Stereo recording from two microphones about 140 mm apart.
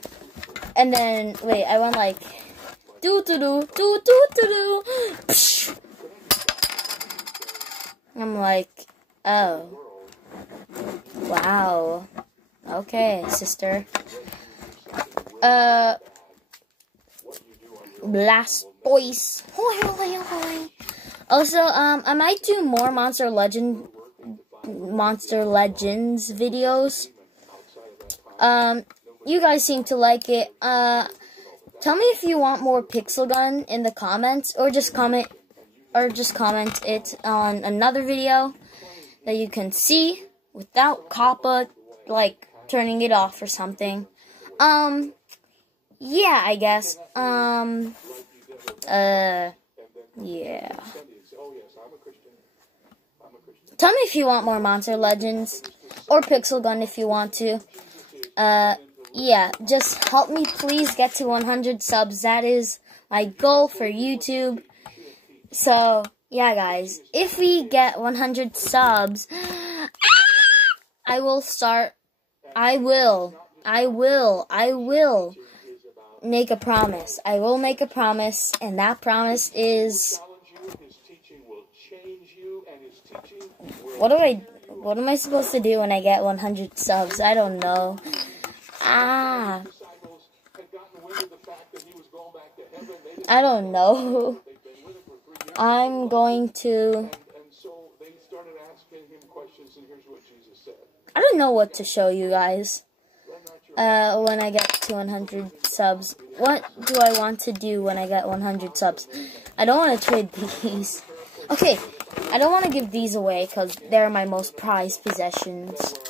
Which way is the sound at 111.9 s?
40° left (ahead or behind).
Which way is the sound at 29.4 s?
45° left (ahead or behind).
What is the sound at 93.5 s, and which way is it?
Speech, 40° left (ahead or behind).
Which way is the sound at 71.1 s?
45° left (ahead or behind).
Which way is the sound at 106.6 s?
25° left (ahead or behind).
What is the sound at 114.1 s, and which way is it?
Speech, 45° left (ahead or behind).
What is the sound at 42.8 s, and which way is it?
A woman's voice, 45° left (ahead or behind).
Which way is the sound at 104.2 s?
30° left (ahead or behind).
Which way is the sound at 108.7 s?
50° right (ahead or behind).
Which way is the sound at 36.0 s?
45° left (ahead or behind).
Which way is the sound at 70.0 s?
10° right (ahead or behind).